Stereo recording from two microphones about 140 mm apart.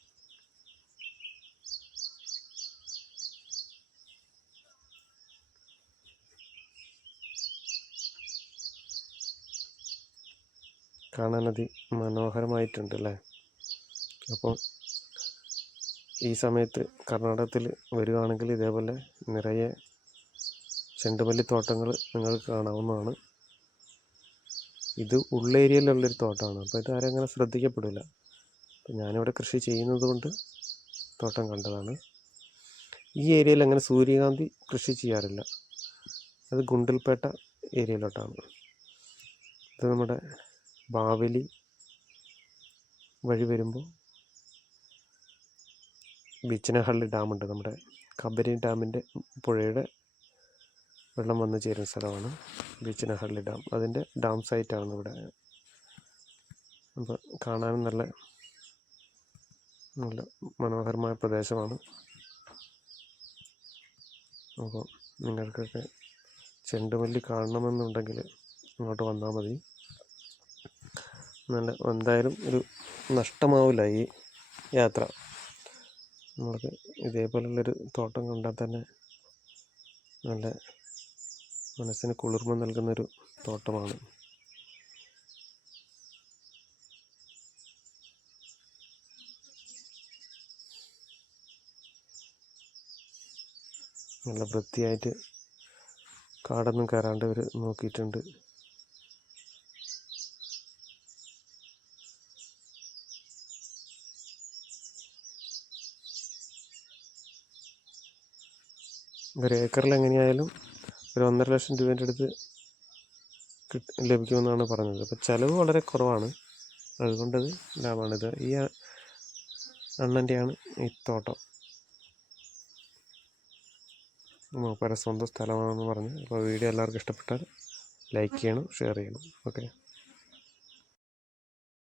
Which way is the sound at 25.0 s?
25° right (ahead or behind).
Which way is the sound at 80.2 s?
20° right (ahead or behind).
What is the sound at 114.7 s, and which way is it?
Speech, 25° right (ahead or behind).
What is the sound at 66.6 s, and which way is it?
Speech, 20° right (ahead or behind).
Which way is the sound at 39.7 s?
30° right (ahead or behind).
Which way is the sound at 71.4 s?
20° right (ahead or behind).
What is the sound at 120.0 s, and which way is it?
Speech, 10° right (ahead or behind).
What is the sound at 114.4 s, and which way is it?
Bird, 30° right (ahead or behind).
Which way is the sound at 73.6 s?
10° right (ahead or behind).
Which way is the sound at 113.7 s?
25° right (ahead or behind).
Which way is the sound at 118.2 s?
5° right (ahead or behind).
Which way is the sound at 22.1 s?
25° right (ahead or behind).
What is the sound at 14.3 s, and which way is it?
Speech, 30° right (ahead or behind).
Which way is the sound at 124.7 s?
20° right (ahead or behind).